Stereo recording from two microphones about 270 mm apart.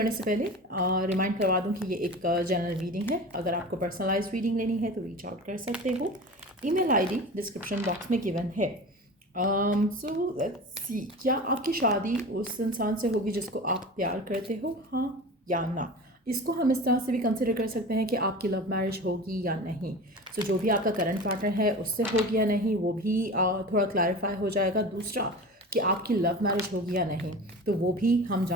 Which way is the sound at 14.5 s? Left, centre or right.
Right.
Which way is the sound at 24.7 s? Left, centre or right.
Right.